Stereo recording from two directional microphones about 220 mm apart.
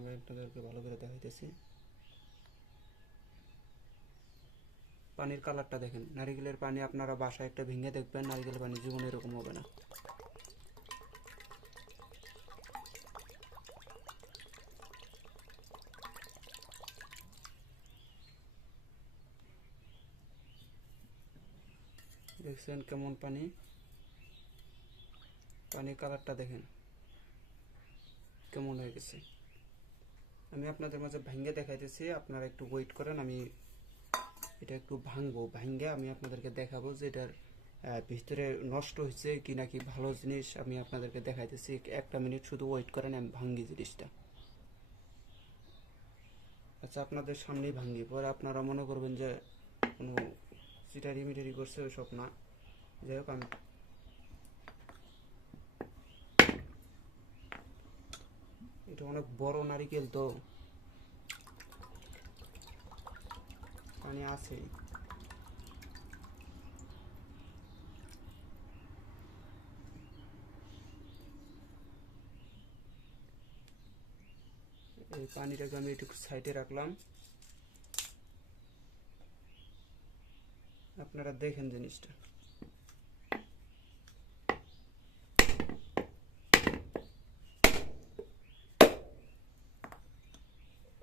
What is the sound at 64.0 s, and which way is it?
Speech, 30° right (ahead or behind).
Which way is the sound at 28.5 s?
40° right (ahead or behind).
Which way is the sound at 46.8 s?
30° right (ahead or behind).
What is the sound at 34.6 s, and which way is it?
Speech, 40° right (ahead or behind).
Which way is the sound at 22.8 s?
35° right (ahead or behind).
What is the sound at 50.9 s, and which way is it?
Speech, 35° right (ahead or behind).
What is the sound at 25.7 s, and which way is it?
Speech, 35° right (ahead or behind).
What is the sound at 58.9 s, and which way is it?
Speech, 40° right (ahead or behind).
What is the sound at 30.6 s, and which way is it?
Speech, 40° right (ahead or behind).